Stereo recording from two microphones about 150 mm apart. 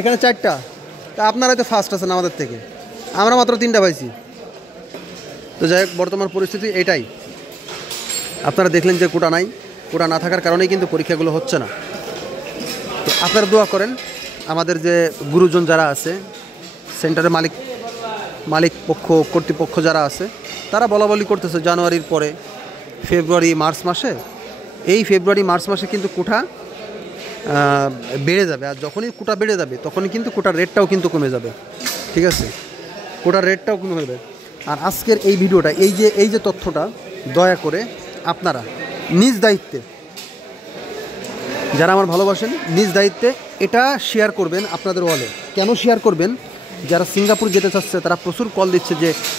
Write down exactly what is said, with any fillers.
এখানে চারটা, তা আপনারাই তো ফার্স্ট আছেন আমাদের থেকে, আমরা মাত্র তিনটা পাইছি। তো যাই হোক, বর্তমান পরিস্থিতি এটাই। আপনারা দেখলেন যে কোটা নাই, কোটা না থাকার কারণেই কিন্তু পরীক্ষাগুলো হচ্ছে না। তো আপনারা দোয়া করেন, আমাদের যে গুরুজন যারা আছে, সেন্টারের মালিক মালিক পক্ষ কর্তৃপক্ষ যারা আছে, তারা বলা বলি করতেছে জানুয়ারির পরে ফেব্রুয়ারি মার্চ মাসে, এই ফেব্রুয়ারি মার্চ মাসে কিন্তু কোটা বেড়ে যাবে। আর যখনই কোটা বেড়ে যাবে তখনই কিন্তু কোটার রেটটাও কিন্তু কমে যাবে। ঠিক আছে, কোটার রেটটাও কমে যাবে। আর আজকের এই ভিডিওটা, এই যে এই যে তথ্যটা, দয়া করে আপনারা নিজ দায়িত্বে, যারা আমার ভালোবাসেন, নিজ দায়িত্বে এটা শেয়ার করবেন আপনাদের ওয়ালে। কেন শেয়ার করবেন? যারা সিঙ্গাপুর যেতে চাচ্ছে তারা প্রচুর কল দিচ্ছে যে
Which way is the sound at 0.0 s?
45° left (ahead or behind).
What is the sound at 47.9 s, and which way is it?
Speech, 10° left (ahead or behind).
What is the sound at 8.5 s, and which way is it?
A man's voice, 5° left (ahead or behind).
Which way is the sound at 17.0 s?
10° left (ahead or behind).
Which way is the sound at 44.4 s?
25° left (ahead or behind).